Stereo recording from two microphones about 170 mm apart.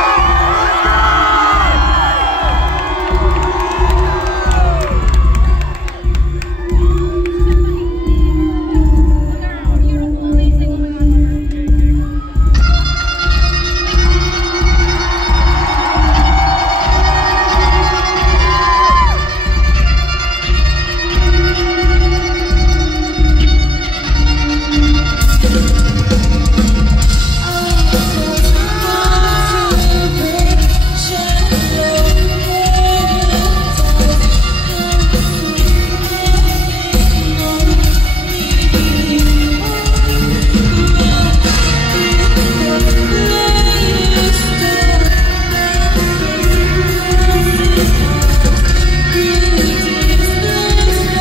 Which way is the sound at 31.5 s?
30° right (ahead or behind).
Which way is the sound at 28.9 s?
Centre (ahead or behind).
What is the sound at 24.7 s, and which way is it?
Music, 25° right (ahead or behind).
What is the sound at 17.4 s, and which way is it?
Music, 30° right (ahead or behind).